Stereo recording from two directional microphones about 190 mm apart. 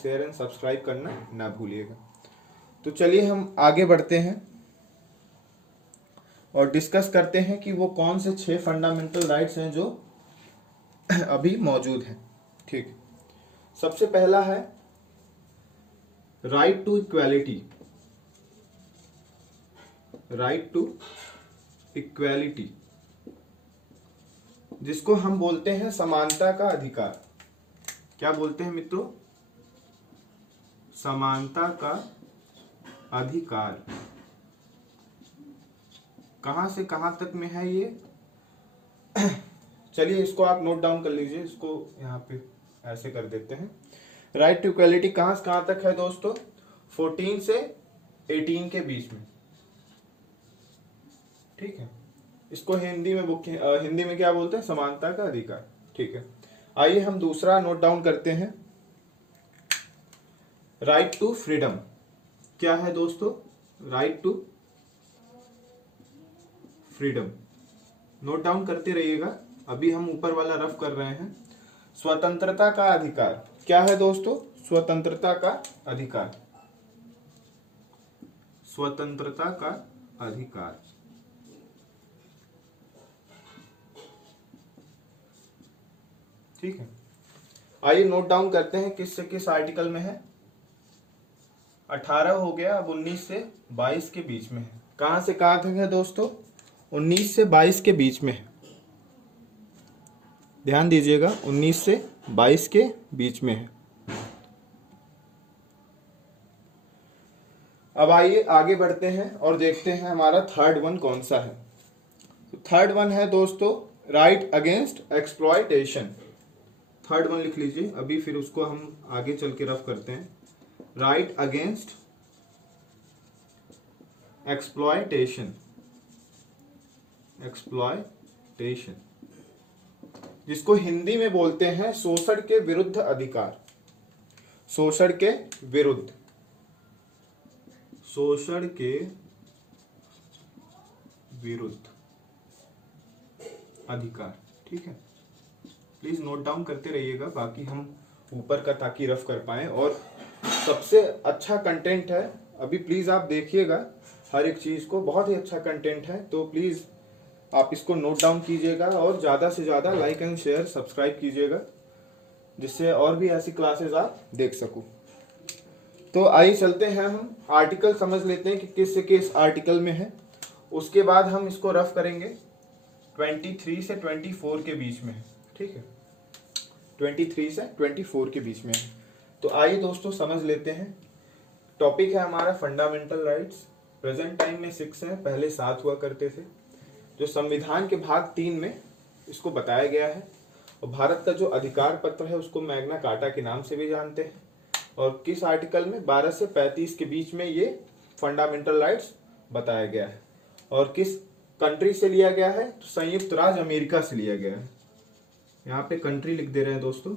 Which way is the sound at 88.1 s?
35° right (ahead or behind).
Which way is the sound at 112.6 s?
50° right (ahead or behind).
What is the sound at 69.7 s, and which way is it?
A man's voice, 20° right (ahead or behind).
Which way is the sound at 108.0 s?
50° right (ahead or behind).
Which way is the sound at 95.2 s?
45° right (ahead or behind).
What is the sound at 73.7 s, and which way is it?
Speech, 40° right (ahead or behind).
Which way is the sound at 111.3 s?
45° right (ahead or behind).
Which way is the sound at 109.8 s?
30° right (ahead or behind).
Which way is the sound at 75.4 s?
25° right (ahead or behind).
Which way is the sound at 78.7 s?
10° right (ahead or behind).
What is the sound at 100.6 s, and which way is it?
Speech, 35° right (ahead or behind).